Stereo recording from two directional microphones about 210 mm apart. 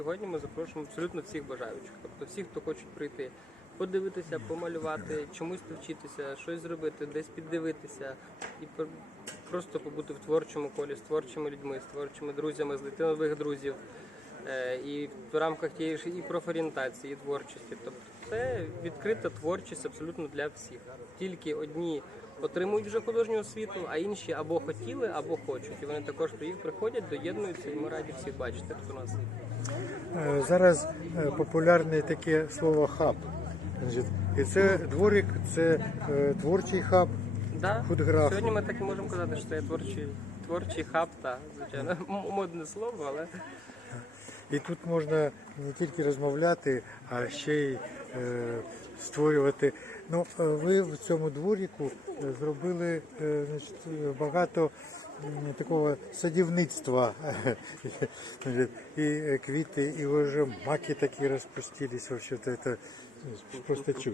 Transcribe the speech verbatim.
Сьогодні ми запрошуємо абсолютно всіх бажаючих, тобто всіх, хто хочуть прийти, подивитися, помалювати, чомусь навчитися, щось зробити, десь піддивитися і просто побути в творчому колі, з творчими людьми, з творчими друзями, знайти нових друзів. І в рамках тієї ж і профорієнтації, і творчості. Тобто це відкрита творчість абсолютно для всіх. Тільки одні отримують вже художню освіту, а інші або хотіли, або хочуть. І вони також до їх приходять, доєднуються, і ми раді всіх бачити тут у нас. Зараз популярне таке слово «хаб». І це дворик, це творчий хаб, да? Фотограф. Сьогодні ми так і можемо казати, що це творчий, творчий хаб, так, звичайно, модне слово, але... І тут можна не тільки розмовляти, а ще й е, створювати. Ну, ви в цьому дворику зробили е, значить, багато е, такого садівництва. І квіти, і вже маки такі розпустились. Це просто чудо.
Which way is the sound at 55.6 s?
25° left (ahead or behind).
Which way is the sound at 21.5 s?
Centre (ahead or behind).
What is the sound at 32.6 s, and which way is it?
Speech, 20° left (ahead or behind).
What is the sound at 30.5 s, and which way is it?
Speech, 15° left (ahead or behind).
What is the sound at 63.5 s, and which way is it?
Speech, 35° left (ahead or behind).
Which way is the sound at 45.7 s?
20° left (ahead or behind).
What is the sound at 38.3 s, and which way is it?
Speech, centre (ahead or behind).